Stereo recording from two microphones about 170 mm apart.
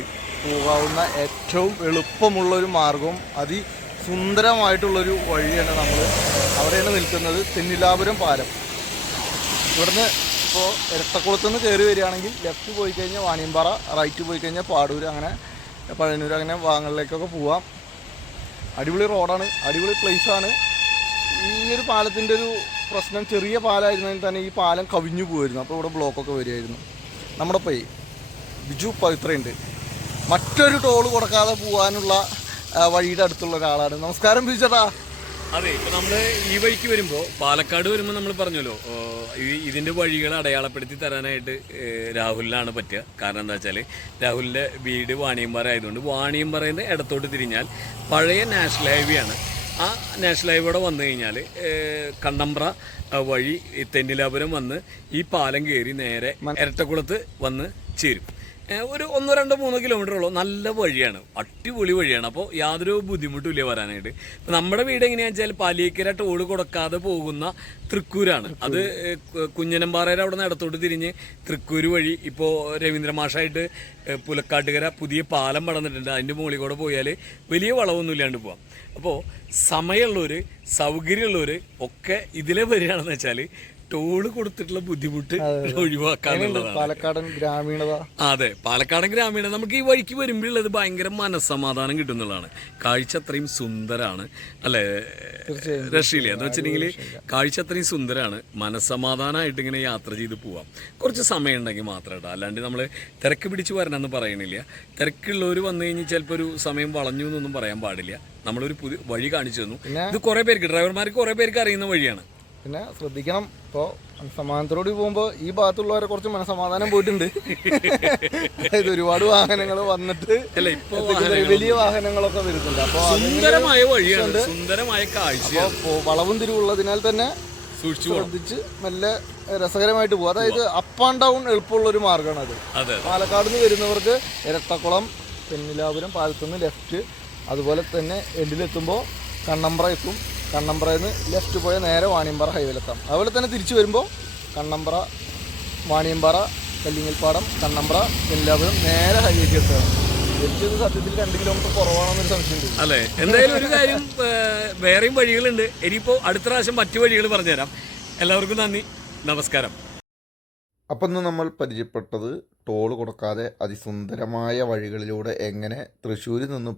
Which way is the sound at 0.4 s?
40° left (ahead or behind).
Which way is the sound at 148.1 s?
55° right (ahead or behind).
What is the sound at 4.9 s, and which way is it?
Speech, 45° left (ahead or behind).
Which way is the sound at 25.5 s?
25° left (ahead or behind).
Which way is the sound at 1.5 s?
5° right (ahead or behind).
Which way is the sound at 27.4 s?
Centre (ahead or behind).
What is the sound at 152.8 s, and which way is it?
A man's voice, 20° right (ahead or behind).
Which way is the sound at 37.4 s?
25° right (ahead or behind).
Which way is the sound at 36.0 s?
60° right (ahead or behind).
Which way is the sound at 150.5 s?
5° right (ahead or behind).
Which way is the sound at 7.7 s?
Centre (ahead or behind).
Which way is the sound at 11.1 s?
5° left (ahead or behind).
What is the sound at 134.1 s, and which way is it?
Speech, 10° left (ahead or behind).